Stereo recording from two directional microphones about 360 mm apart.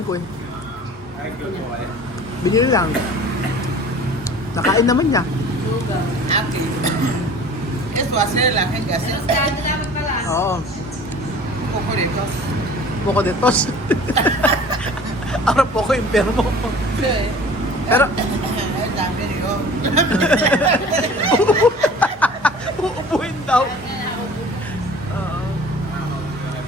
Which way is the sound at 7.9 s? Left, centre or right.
Centre.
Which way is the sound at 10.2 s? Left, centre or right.
Centre.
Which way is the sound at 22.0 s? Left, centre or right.
Centre.